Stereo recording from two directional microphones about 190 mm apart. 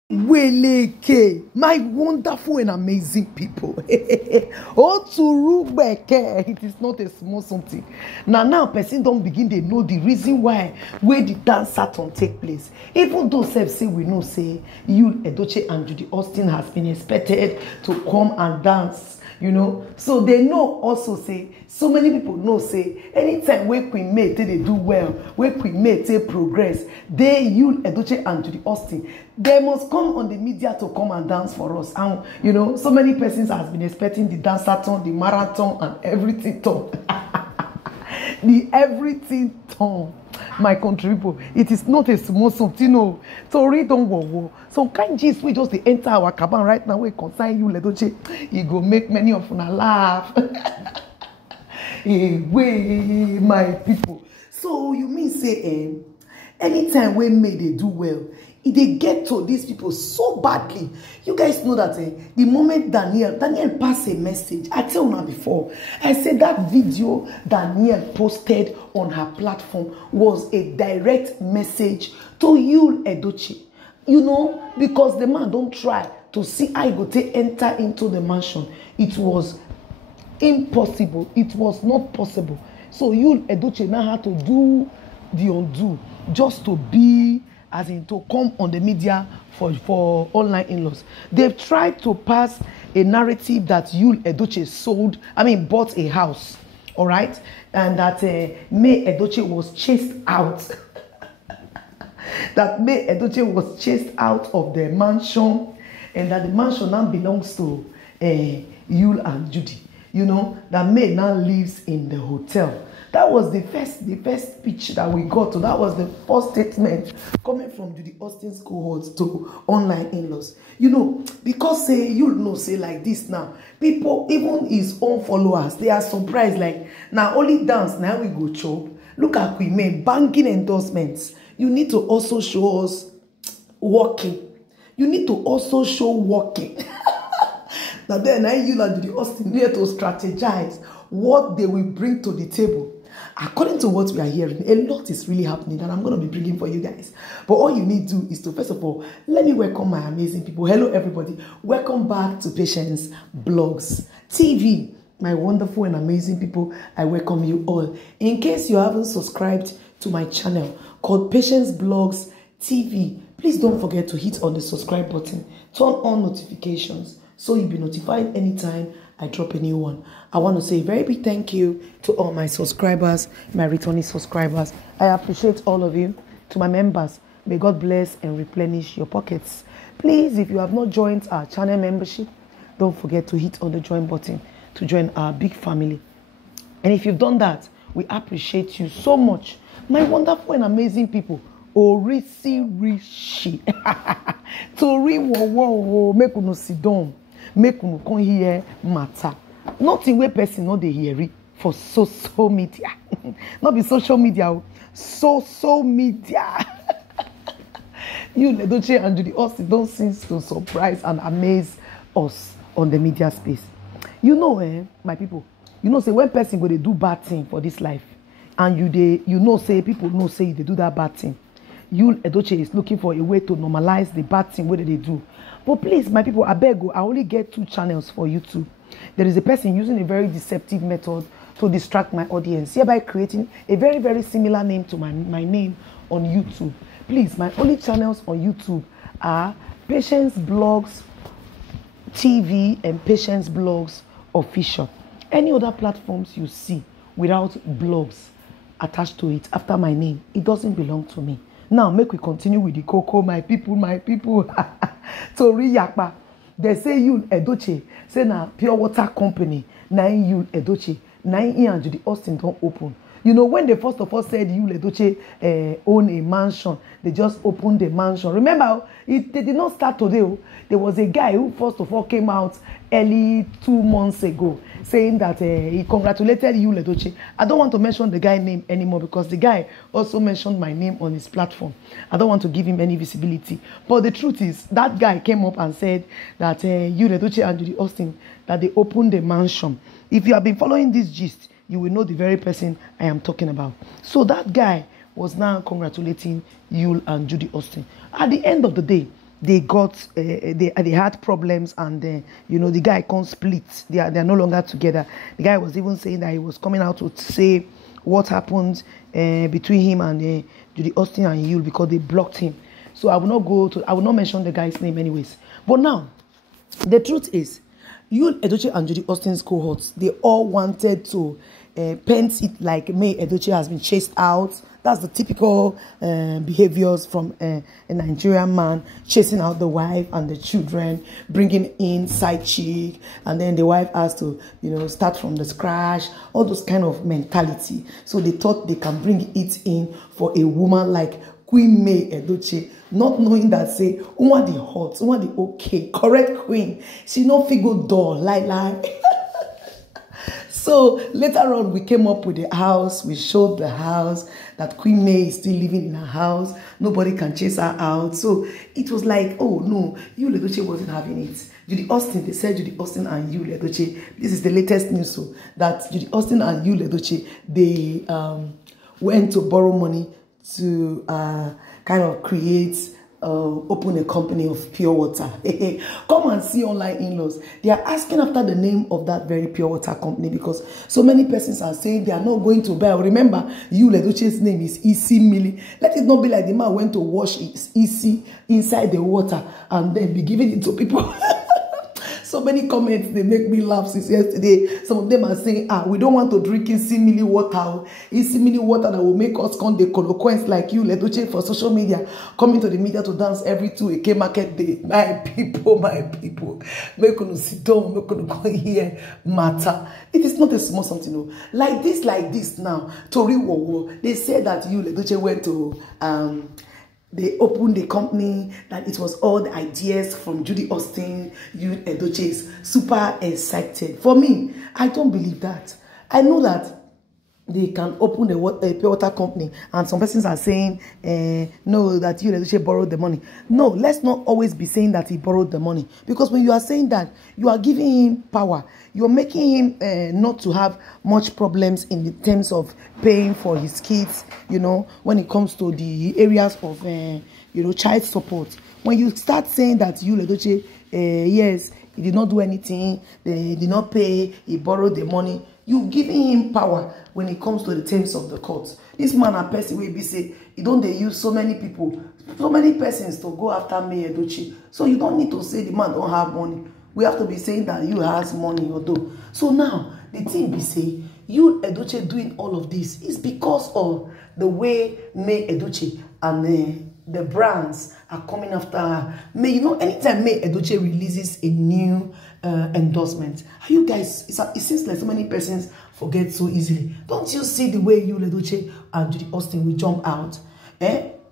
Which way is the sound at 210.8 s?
20° left (ahead or behind).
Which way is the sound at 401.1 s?
Centre (ahead or behind).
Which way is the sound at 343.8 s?
20° right (ahead or behind).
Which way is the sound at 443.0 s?
10° left (ahead or behind).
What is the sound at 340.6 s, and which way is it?
Speech, 20° right (ahead or behind).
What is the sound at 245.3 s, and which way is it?
Speech, 35° left (ahead or behind).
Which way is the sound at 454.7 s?
Centre (ahead or behind).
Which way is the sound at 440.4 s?
30° left (ahead or behind).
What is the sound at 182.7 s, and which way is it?
Speech, 35° left (ahead or behind).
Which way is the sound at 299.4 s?
45° left (ahead or behind).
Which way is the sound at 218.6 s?
40° left (ahead or behind).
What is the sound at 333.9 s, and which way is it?
Speech, 35° right (ahead or behind).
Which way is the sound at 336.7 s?
10° right (ahead or behind).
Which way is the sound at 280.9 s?
35° left (ahead or behind).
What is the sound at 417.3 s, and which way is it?
Speech, centre (ahead or behind).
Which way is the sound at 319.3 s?
10° right (ahead or behind).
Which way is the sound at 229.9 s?
20° left (ahead or behind).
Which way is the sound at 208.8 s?
40° left (ahead or behind).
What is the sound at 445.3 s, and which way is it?
Speech, centre (ahead or behind).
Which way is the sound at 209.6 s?
30° left (ahead or behind).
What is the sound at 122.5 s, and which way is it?
Speech, centre (ahead or behind).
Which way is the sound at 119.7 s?
15° left (ahead or behind).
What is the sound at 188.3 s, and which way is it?
A woman's voice, 50° left (ahead or behind).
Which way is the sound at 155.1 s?
15° left (ahead or behind).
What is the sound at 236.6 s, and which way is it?
A woman's voice, 50° left (ahead or behind).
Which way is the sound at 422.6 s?
Centre (ahead or behind).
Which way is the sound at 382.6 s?
10° right (ahead or behind).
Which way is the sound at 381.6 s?
20° right (ahead or behind).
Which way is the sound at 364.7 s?
Centre (ahead or behind).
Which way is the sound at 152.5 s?
5° right (ahead or behind).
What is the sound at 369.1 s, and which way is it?
Speech, 5° right (ahead or behind).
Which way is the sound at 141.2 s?
Centre (ahead or behind).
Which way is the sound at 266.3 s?
20° left (ahead or behind).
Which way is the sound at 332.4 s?
40° right (ahead or behind).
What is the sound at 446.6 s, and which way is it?
Speech, 25° left (ahead or behind).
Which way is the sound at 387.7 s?
15° right (ahead or behind).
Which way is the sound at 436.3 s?
15° left (ahead or behind).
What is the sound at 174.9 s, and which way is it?
A woman's voice, 25° left (ahead or behind).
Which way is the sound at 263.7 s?
20° left (ahead or behind).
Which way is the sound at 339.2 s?
35° right (ahead or behind).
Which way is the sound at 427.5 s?
10° left (ahead or behind).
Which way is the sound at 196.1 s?
20° left (ahead or behind).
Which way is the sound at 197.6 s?
30° left (ahead or behind).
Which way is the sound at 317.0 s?
30° right (ahead or behind).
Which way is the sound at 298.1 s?
30° left (ahead or behind).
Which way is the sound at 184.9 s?
50° left (ahead or behind).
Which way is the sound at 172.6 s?
50° right (ahead or behind).